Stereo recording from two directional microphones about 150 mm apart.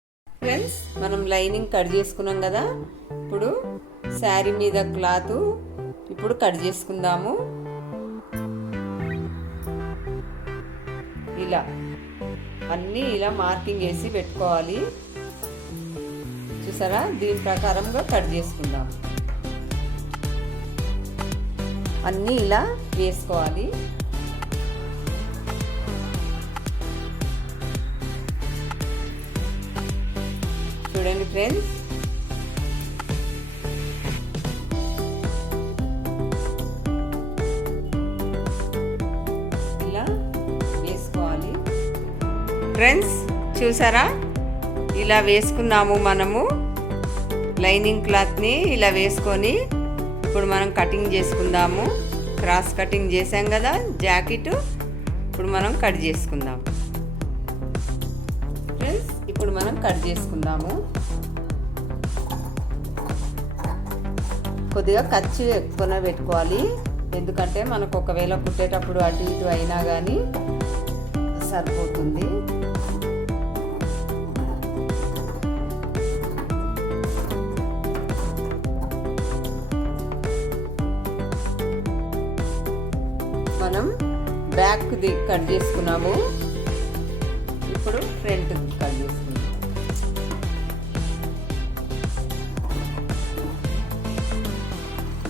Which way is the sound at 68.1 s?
35° right (ahead or behind).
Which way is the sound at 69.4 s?
30° right (ahead or behind).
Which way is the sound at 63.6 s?
Centre (ahead or behind).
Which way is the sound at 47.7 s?
Centre (ahead or behind).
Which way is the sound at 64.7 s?
25° right (ahead or behind).